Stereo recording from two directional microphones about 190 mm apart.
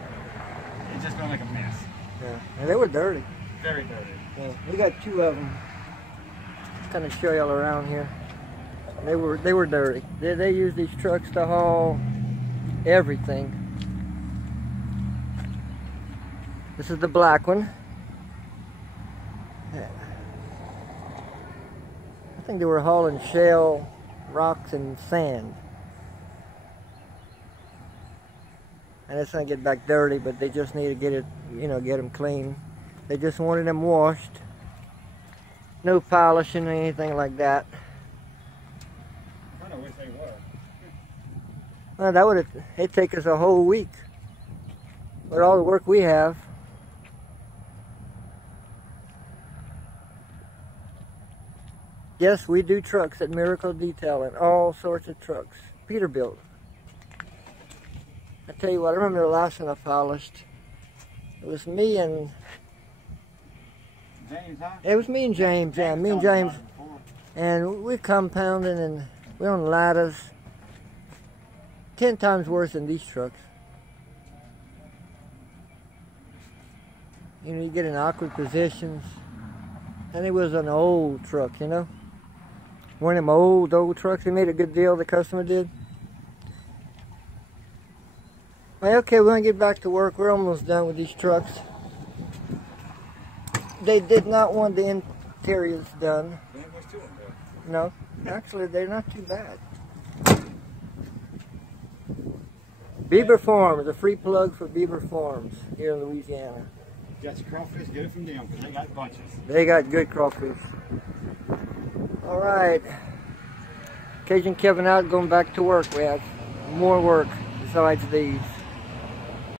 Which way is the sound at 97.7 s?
15° right (ahead or behind).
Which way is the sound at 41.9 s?
15° right (ahead or behind).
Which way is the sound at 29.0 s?
20° right (ahead or behind).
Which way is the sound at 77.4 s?
20° right (ahead or behind).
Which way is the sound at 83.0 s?
15° right (ahead or behind).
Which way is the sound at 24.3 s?
20° right (ahead or behind).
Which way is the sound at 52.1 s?
15° right (ahead or behind).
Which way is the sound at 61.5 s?
20° right (ahead or behind).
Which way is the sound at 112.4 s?
15° right (ahead or behind).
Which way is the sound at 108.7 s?
10° right (ahead or behind).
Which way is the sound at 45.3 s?
15° right (ahead or behind).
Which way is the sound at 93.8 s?
25° right (ahead or behind).